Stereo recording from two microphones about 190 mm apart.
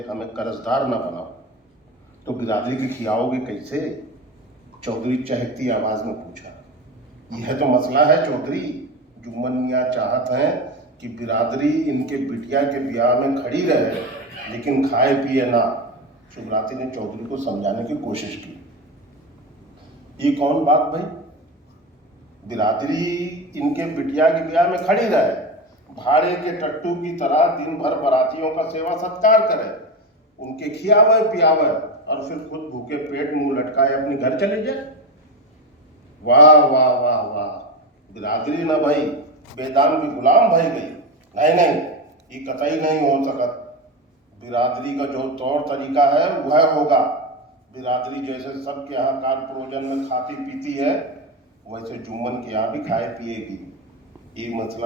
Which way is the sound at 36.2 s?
65° left (ahead or behind).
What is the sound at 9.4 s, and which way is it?
A man's voice, 70° right (ahead or behind).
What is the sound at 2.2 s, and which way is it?
A man's voice, 15° left (ahead or behind).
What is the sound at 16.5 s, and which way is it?
A man's voice, 45° right (ahead or behind).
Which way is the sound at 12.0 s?
65° right (ahead or behind).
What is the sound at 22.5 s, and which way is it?
A man's voice, 20° right (ahead or behind).